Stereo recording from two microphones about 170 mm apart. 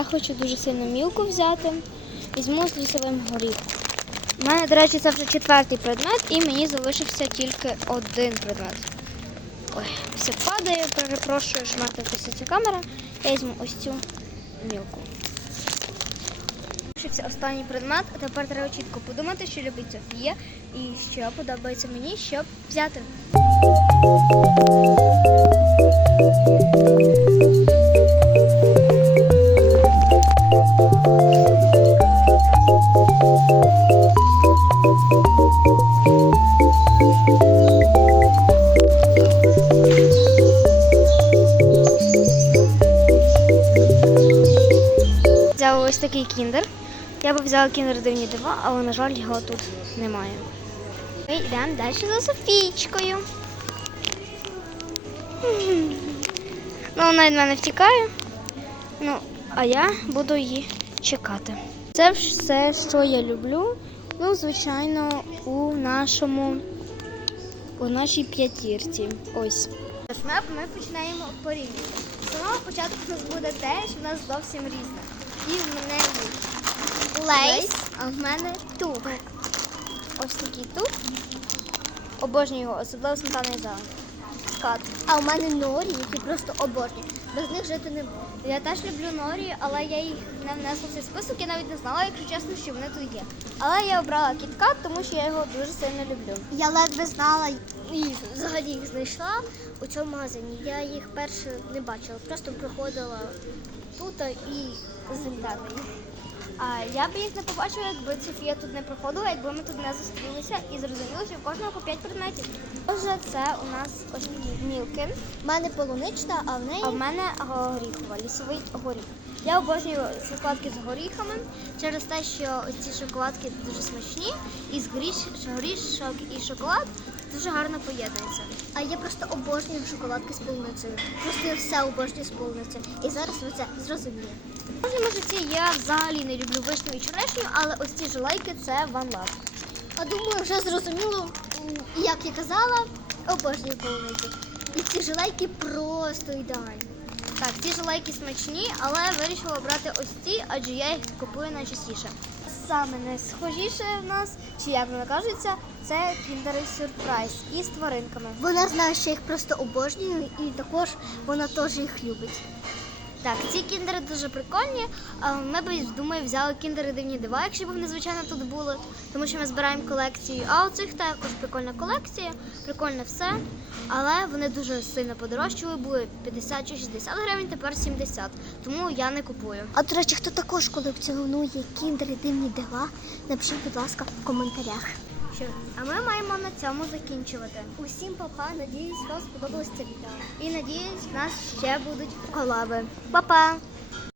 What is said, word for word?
Я хочу дуже сильно мілку взяти. Візьму з лісовим горіхом. У мене, до речі, це вже четвертий предмет і мені залишився тільки один предмет. Ой, все падає, перепрошую, що матиметься ця камера. Я візьму ось цю мілку. Залишився останній предмет, а тепер треба чітко подумати, що любить Софія і що подобається мені, щоб взяти. Взяла ось такий кіндер. Я би взяла кіндер Дивні дива, але, на жаль, його тут немає. Ми йдемо далі за Софійчкою. Ну, вона від мене втікає, ну, а я буду її чекати. Це все, що я люблю, ну, звичайно, у нашому, у нашій п'ятірці. Ось. Ми починаємо порівнювати. З самого початку у нас буде те, що в нас зовсім різне. І в мене Лейс, а в мене тук. Ось такий тук. Обожнюю його, особливо сметана і зелень. Скат. А у мене норі, які просто обожнюю. Без них жити не буду. Я теж люблю норі, але я їх не внесла в цей список. Я навіть не знала, якщо чесно, що вони тут є. Але я обрала кіткат, тому що я його дуже сильно люблю. Я ледве знала і взагалі їх знайшла у цьому магазині. Я їх перше не бачила, просто проходила тут і згадала їх. А я б їх не побачила, якби Софія тут не проходила, якби ми тут не зустрілися і зрозуміли, що в кожного по п'ять предметів. Отже, це у нас ось мілки. У мене полунична, а в неї... А в мене горіхова, лісовий горіх. Я обожнюю шоколадки з горіхами через те, що ці шоколадки дуже смачні і з горішок і шоколад дуже гарно поєднується. А я просто обожнюю шоколадки з полуницею. Просто я все обожнюю з полуницею. І зараз ви це зрозуміли. В кожному житті я взагалі не люблю вишню і черешню, але ось ці желейки – це One Love. А думаю, вже зрозуміло, як я казала, обожнюю полуницю. І ці желейки просто ідеальні. Так, ці желейки смачні, але вирішила обрати ось ці, адже я їх купую найчастіше. Саме найсхожіше в нас, чи як воно кажеться, це Kinder Surprise із тваринками. Вона знає, що я їх просто обожнюю, і також вона теж їх любить. Так, ці кіндери дуже прикольні. Ми б, думаю, взяли кіндери Дивні дива, якщо б вони, звичайно, тут були, тому що ми збираємо колекцію. А у цих також прикольна колекція, прикольне все, але вони дуже сильно подорожчали, були п'ятдесят чи шістдесят гривень, тепер сімдесят, тому я не купую. А, до речі, хто також колекціонує кіндери Дивні дива, напишіть, будь ласка, в коментарях. Що? А ми маємо на цьому закінчувати. Усім па-па, надіюсь, вам сподобалось це відео. І надіюсь, в нас ще будуть колаби. Па-па!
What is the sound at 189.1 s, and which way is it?
A woman's voice, 10° right (ahead or behind).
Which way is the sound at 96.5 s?
15° right (ahead or behind).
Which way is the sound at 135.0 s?
10° left (ahead or behind).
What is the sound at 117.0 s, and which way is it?
Speech, 10° right (ahead or behind).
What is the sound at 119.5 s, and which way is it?
Speech, 10° right (ahead or behind).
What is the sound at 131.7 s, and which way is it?
A child's voice, 20° left (ahead or behind).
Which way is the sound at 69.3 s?
25° left (ahead or behind).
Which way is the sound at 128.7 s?
15° left (ahead or behind).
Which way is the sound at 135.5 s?
10° right (ahead or behind).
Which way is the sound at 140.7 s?
30° left (ahead or behind).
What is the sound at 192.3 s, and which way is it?
A woman's voice, 20° left (ahead or behind).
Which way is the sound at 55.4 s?
5° left (ahead or behind).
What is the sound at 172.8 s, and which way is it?
A woman's voice, 5° right (ahead or behind).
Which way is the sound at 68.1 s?
45° left (ahead or behind).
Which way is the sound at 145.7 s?
15° left (ahead or behind).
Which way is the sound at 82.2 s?
10° left (ahead or behind).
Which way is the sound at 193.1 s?
10° left (ahead or behind).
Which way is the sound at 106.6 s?
10° left (ahead or behind).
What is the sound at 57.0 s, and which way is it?
A child's voice, 5° left (ahead or behind).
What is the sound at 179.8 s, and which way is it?
A woman's voice, 20° left (ahead or behind).